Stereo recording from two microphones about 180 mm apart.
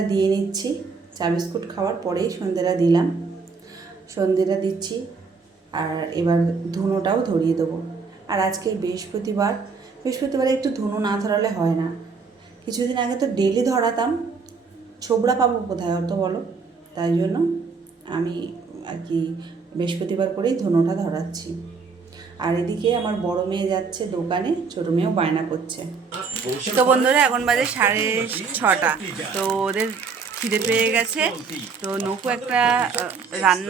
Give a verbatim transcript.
দিয়ে নিচ্ছি। চা বিস্কুট খাওয়ার পরেই সন্ধ্যেটা দিলাম, সন্ধ্যেটা দিচ্ছি। আর এবার ধুনোটাও ধরিয়ে দেবো। আর আজকে বৃহস্পতিবার, বৃহস্পতিবারে একটু ধুনো না ধরালে হয় না। কিছুদিন আগে তো ডেলি ধরাতাম, ছোবড়া পাবো কোথায় অত বলো, তাই জন্য আমি আর কি বৃহস্পতিবার করেই ধুনোটা ধরাচ্ছি। আর এদিকে আমার বড় মেয়ে যাচ্ছে দোকানে, ছোটো মেয়েও বায়না করছে। তো বন্ধুরা এখন বাজে সাড়ে ছটা, তো ওদের খিদে পেয়ে গেছে। তো নকু একটা রান্না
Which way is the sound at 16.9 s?
20° right (ahead or behind).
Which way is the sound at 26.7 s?
10° right (ahead or behind).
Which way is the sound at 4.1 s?
20° right (ahead or behind).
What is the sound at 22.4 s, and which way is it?
Speech, 25° right (ahead or behind).